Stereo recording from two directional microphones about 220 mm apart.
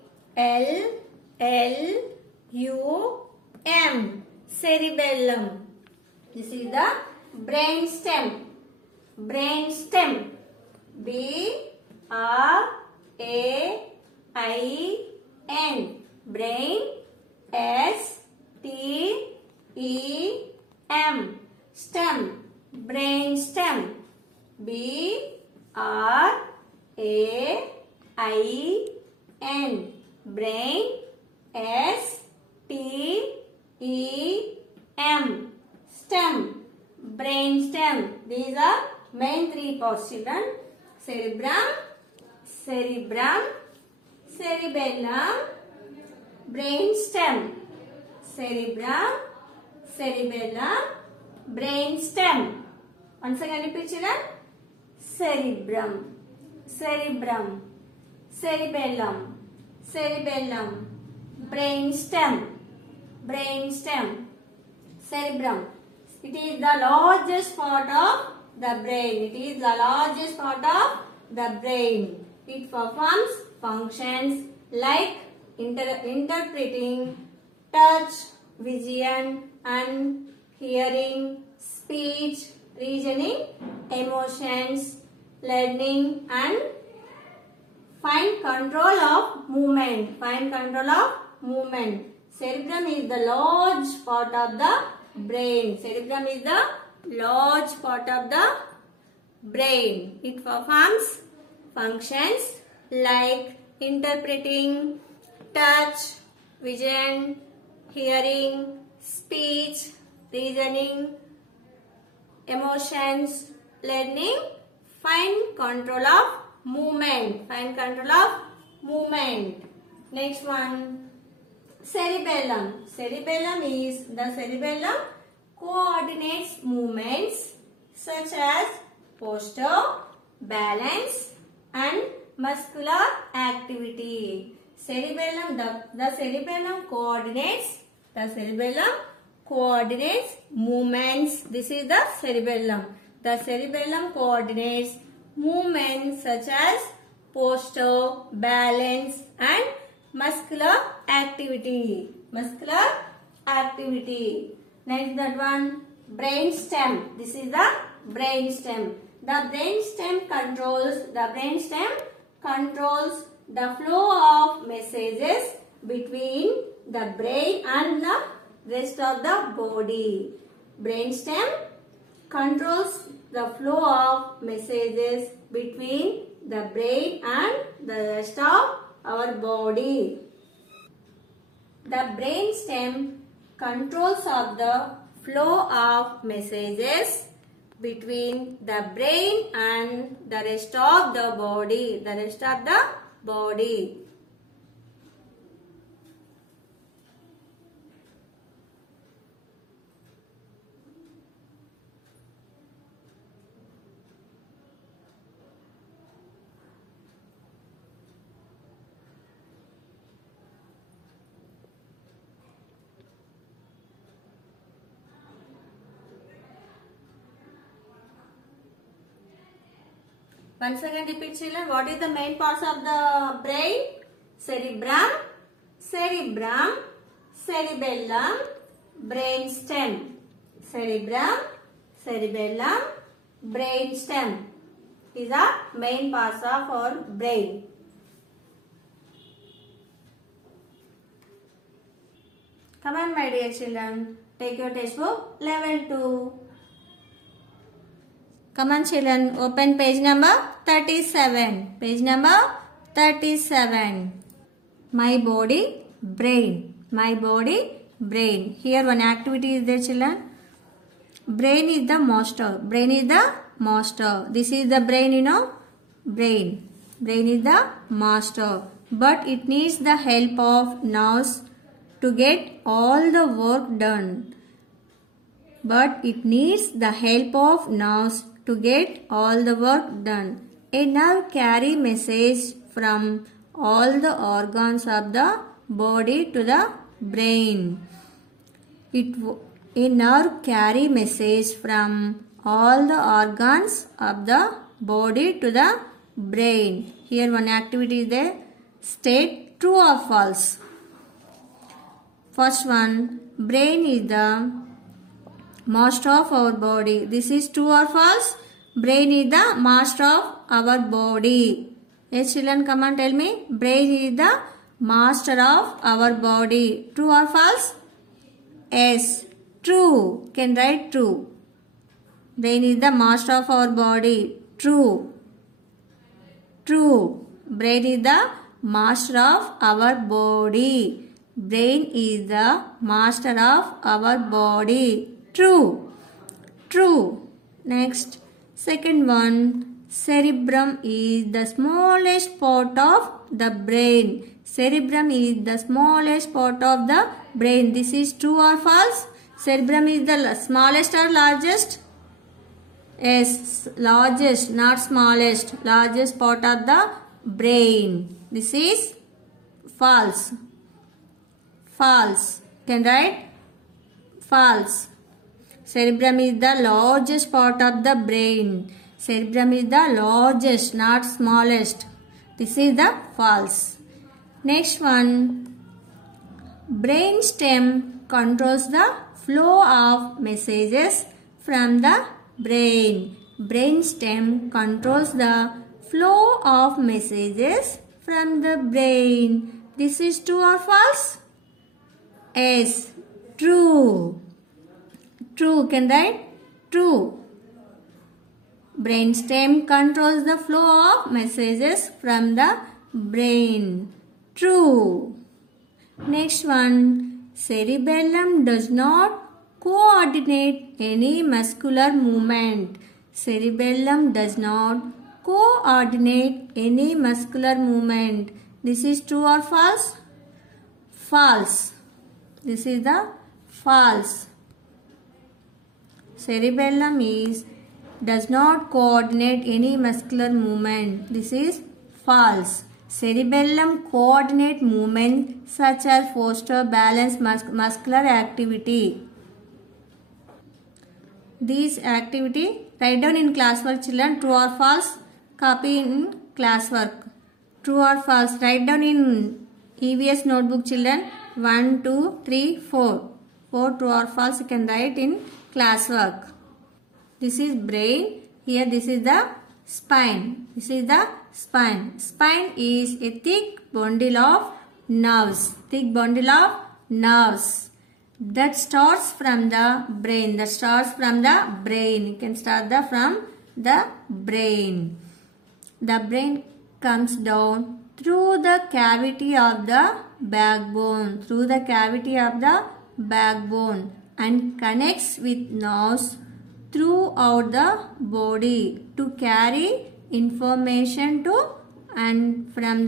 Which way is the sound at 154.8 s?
10° left (ahead or behind).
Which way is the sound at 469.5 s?
55° right (ahead or behind).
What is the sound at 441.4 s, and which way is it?
A woman's voice, 50° right (ahead or behind).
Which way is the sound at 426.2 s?
50° right (ahead or behind).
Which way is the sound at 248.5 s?
45° right (ahead or behind).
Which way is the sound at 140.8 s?
40° left (ahead or behind).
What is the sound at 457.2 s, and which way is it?
A woman's voice, 50° right (ahead or behind).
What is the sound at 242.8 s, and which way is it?
A woman's voice, 5° right (ahead or behind).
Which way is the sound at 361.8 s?
50° right (ahead or behind).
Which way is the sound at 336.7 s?
50° right (ahead or behind).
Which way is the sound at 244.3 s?
10° right (ahead or behind).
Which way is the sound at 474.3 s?
55° right (ahead or behind).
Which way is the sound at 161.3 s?
10° left (ahead or behind).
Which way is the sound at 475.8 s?
55° right (ahead or behind).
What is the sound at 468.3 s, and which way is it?
A woman's voice, 55° right (ahead or behind).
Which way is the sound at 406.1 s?
45° right (ahead or behind).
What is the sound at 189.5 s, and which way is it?
A woman's voice, 40° left (ahead or behind).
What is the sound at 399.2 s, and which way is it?
A woman's voice, 50° right (ahead or behind).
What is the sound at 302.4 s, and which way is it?
A woman's voice, 50° right (ahead or behind).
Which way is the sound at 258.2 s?
50° right (ahead or behind).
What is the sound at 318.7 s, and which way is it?
Speech, 50° right (ahead or behind).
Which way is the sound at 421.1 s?
50° right (ahead or behind).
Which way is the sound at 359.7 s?
50° right (ahead or behind).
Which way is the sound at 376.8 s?
45° right (ahead or behind).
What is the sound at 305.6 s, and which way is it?
Speech, 50° right (ahead or behind).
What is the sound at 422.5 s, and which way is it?
A woman's voice, 50° right (ahead or behind).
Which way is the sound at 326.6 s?
50° right (ahead or behind).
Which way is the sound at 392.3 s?
50° right (ahead or behind).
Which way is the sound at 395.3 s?
50° right (ahead or behind).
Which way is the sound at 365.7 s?
45° right (ahead or behind).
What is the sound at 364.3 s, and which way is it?
A woman's voice, 50° right (ahead or behind).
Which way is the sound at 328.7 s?
45° right (ahead or behind).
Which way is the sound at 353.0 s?
50° right (ahead or behind).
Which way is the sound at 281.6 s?
45° right (ahead or behind).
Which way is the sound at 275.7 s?
45° right (ahead or behind).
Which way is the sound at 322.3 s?
50° right (ahead or behind).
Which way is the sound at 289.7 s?
50° right (ahead or behind).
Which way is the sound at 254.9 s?
45° right (ahead or behind).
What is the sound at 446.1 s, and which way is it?
A woman's voice, 50° right (ahead or behind).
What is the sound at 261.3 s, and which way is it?
A woman's voice, 50° right (ahead or behind).